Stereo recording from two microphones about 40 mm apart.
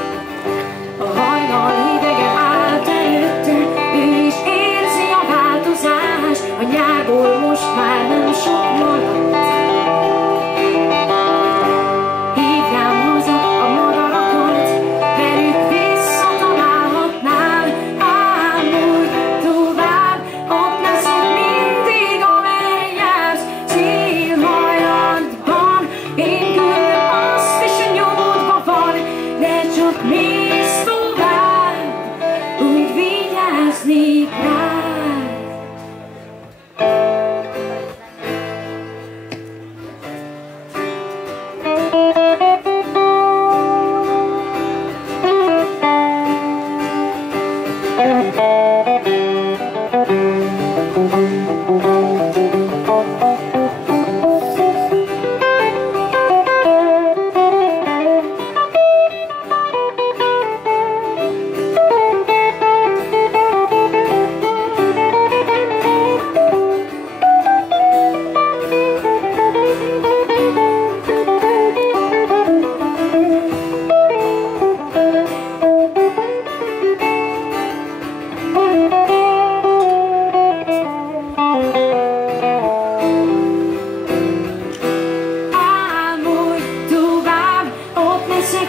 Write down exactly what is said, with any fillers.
A hajnal hidegen állt előtte, ő is érzi a változást, a nyárból most már nem sok maradt. Hívjám haza a madarakat, velük visszatalálhatnám, ámulj tovább, ott leszek mindig, amerre jársz, szívhajlatban, én küldöm azt is, a nyomodban van, de csak nézz tovább, úgy vigyáznék rád. Ámulj tovább, ott leszek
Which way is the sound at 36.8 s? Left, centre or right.
Left.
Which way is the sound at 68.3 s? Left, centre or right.
Centre.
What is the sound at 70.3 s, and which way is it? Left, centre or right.
Music, centre.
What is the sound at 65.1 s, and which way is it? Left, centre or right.
Music, centre.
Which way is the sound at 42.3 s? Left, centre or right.
Left.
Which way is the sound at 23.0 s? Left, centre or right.
Centre.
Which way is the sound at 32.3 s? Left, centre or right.
Left.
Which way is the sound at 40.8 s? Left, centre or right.
Centre.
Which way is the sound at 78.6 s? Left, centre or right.
Centre.